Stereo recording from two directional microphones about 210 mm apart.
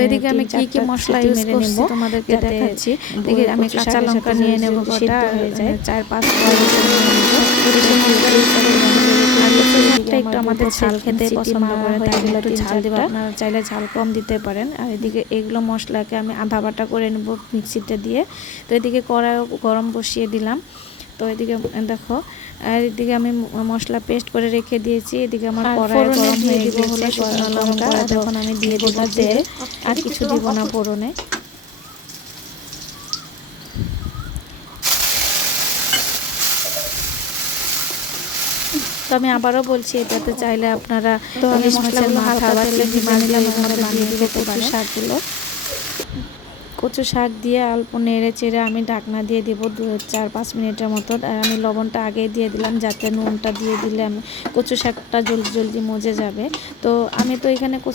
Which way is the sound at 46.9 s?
30° left (ahead or behind).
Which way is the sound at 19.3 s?
35° left (ahead or behind).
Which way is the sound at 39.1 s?
30° left (ahead or behind).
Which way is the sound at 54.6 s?
30° left (ahead or behind).